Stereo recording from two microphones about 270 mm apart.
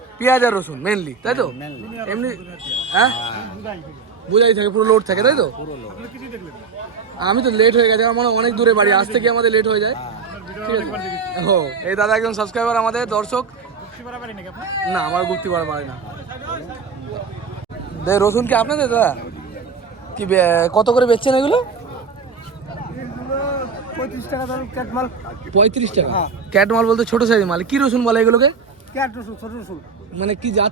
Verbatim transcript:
পেঁয়াজ আর রসুন মেনলি, তাই তো? এমনি হ্যাঁ বোঝাই থাকে, পুরো লোড থাকে, তাই তো? আমি তো লেট হয়ে গেছে, আমার মনে হয় অনেক দূরে বাড়ি, আজ থেকে আমাদের লেট হয়ে যায়। ঠিক আছে। ও এই দাদা একজন সাবস্ক্রাইবার আমাদের, দর্শক। না আমার গুপ্তিপাড়া বাড়ি না। রসুন কি আপনাদের দাদা? কি কত করে বেচছেন এগুলো? পঁয়ত্রিশ টাকা ক্যাটমাল। পঁয়ত্রিশ টাকা ক্যাটমাল বলতে ছোট সাইজ মাল। কি রসুন বলে এগুলোকে? ক্যাট রসুন, ছোট রসুন। মানে কি জাত?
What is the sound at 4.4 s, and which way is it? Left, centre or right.
A man's voice, centre.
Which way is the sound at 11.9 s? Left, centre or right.
Centre.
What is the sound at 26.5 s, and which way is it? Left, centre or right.
A man's voice, centre.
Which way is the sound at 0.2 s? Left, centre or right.
Centre.